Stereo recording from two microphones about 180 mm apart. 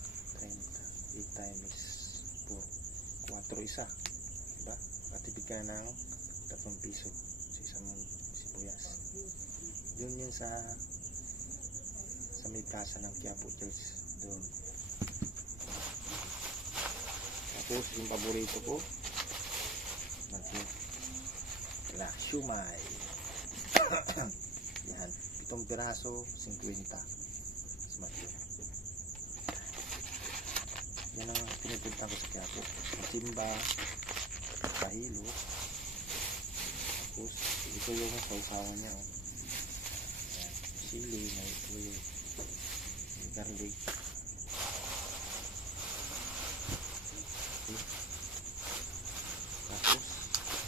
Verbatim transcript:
thirty. eight times four. four isa. Diba? Matipid ka ng tatlong piso sa isang sibuyas. Yun yun sa sa may plaza ng Quiapo Church. Doon. Tapos yung paborito ko na siumay. Yan. Pitong piraso, fifty. Matyo. Yan ang pinupunta ko sa Quiapo. Simba, kahilo. Tapos, ito yung sausawan niya. Oh. Yan. Sili, may tuyo, may garlic. Okay. Tapos,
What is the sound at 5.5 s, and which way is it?
Speech, 20° left (ahead or behind).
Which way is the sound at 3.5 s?
20° left (ahead or behind).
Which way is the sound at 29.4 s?
Centre (ahead or behind).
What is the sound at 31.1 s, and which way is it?
Speech, centre (ahead or behind).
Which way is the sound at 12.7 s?
20° left (ahead or behind).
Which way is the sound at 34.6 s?
10° right (ahead or behind).